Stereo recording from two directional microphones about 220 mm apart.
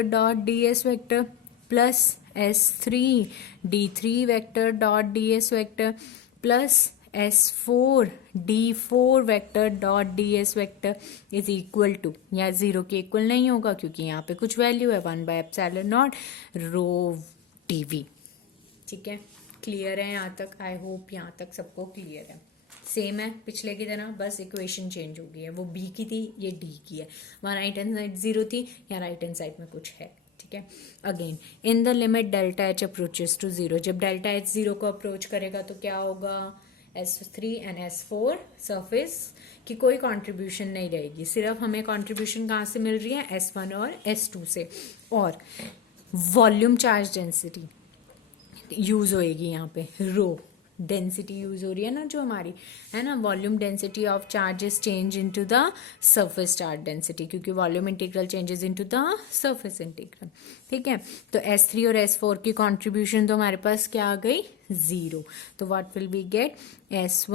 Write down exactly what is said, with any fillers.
dot ds vector plus s three d three vector dot ds vector plus s four d four vector dot ds vector is equal to, यहाँ zero के equal नहीं होगा क्योंकि यहाँ पे कुछ value है, one by epsilon not row dv। ठीक है, क्लियर है यहाँ तक? आई होप यहाँ तक सबको क्लियर है। सेम है पिछले की तरह, बस इक्वेशन चेंज हो गई है, वो b की थी, ये d की है। वहाँ राइट हैंड साइड जीरो थी, यहाँ राइट हैंड साइड में कुछ है। ठीक है, again in the limit delta H approaches to zero, जब डेल्टा एच जीरो को अप्रोच करेगा तो क्या होगा, S three and S four surface की कोई कंट्रीब्यूशन नहीं रहेगी, सिर्फ हमें कंट्रीब्यूशन कहाँ से मिल रही है, एस वन और एस टू से, और वॉल्यूम चार्ज डेंसिटी यूज होएगी यहाँ पे, रो डेंसिटी यूज हो रही है ना जो हमारी है ना, volume density of charges change into the surface charge density, क्योंकि volume integral changes into the surface integral. ठीक है, तो एस थ्री और एस फोर की कंट्रीब्यूशन तो हमारे पास क्या आ गई, जीरो। तो what will be gate, S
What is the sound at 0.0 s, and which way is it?
Speech, 50° left (ahead or behind).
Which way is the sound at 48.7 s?
50° left (ahead or behind).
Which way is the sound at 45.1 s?
50° left (ahead or behind).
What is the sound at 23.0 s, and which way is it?
A woman's voice, 45° left (ahead or behind).